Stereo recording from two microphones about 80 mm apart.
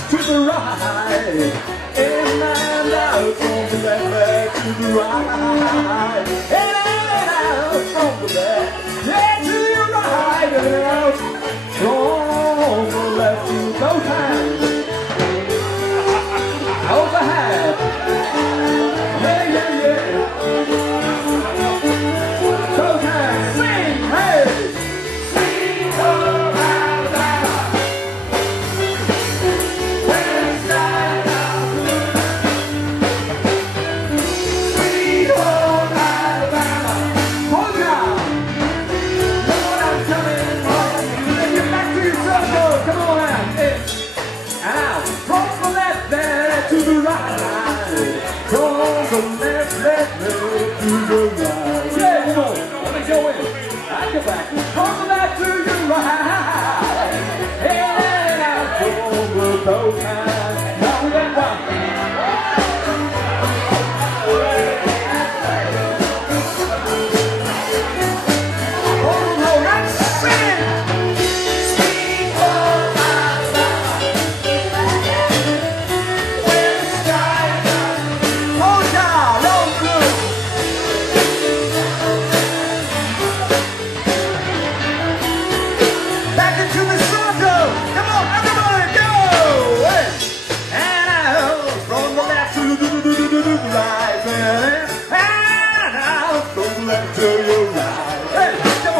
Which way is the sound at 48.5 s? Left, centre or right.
Centre.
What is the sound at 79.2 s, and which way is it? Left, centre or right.
Music, centre.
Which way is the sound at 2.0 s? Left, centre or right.
Centre.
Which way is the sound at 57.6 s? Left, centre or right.
Left.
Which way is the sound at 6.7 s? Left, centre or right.
Centre.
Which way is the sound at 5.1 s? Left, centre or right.
Left.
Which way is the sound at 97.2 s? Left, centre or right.
Centre.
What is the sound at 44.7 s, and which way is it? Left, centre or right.
Music, centre.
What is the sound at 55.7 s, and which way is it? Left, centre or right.
Music, left.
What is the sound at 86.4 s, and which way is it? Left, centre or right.
Music, centre.